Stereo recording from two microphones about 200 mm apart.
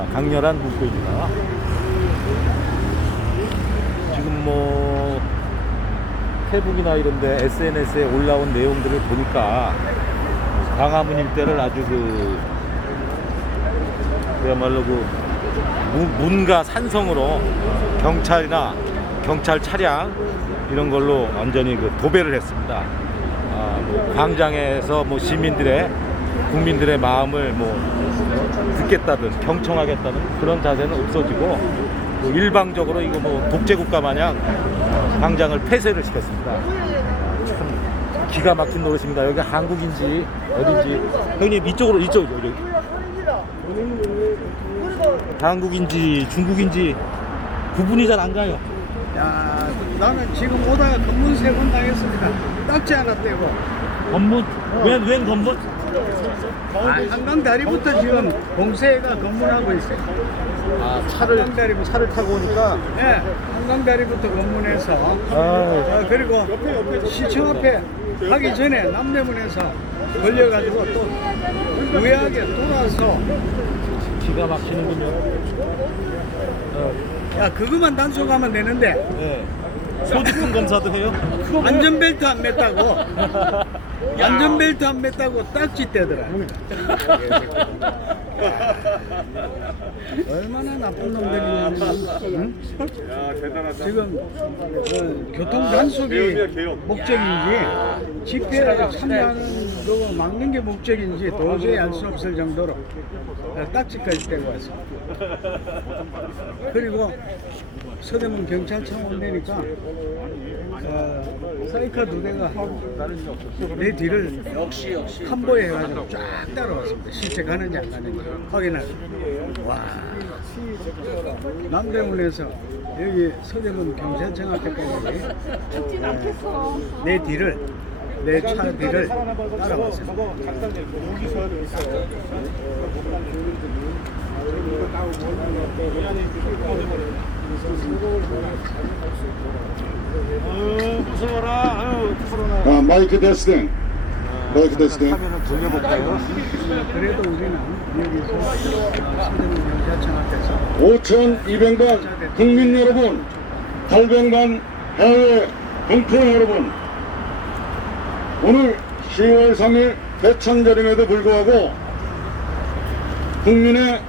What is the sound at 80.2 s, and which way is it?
Speech, 60° left (ahead or behind).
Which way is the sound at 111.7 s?
60° left (ahead or behind).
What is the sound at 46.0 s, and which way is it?
Speech, 35° left (ahead or behind).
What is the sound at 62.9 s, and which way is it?
Speech, 60° left (ahead or behind).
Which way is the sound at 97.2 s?
60° right (ahead or behind).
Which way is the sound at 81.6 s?
60° left (ahead or behind).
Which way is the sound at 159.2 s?
55° left (ahead or behind).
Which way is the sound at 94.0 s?
55° left (ahead or behind).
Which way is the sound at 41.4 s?
40° left (ahead or behind).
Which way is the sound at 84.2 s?
60° left (ahead or behind).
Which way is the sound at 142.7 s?
55° left (ahead or behind).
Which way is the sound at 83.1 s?
25° right (ahead or behind).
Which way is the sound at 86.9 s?
60° right (ahead or behind).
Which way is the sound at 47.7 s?
30° left (ahead or behind).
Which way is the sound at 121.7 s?
60° left (ahead or behind).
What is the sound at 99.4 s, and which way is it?
Speech, 15° left (ahead or behind).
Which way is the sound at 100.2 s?
60° left (ahead or behind).